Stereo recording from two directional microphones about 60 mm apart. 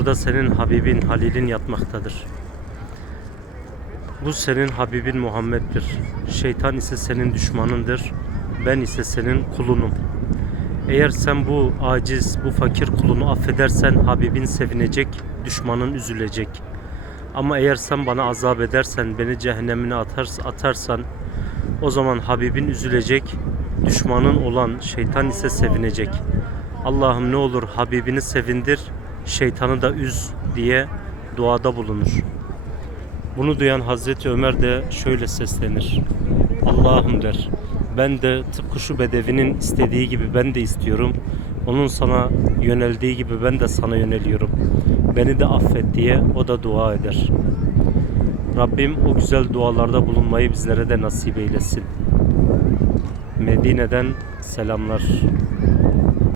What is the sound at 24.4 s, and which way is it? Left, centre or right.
Speech, right.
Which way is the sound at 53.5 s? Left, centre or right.
Right.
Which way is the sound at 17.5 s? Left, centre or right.
Right.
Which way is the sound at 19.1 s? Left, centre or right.
Right.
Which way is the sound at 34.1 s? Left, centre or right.
Centre.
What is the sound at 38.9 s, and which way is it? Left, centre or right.
Speech, right.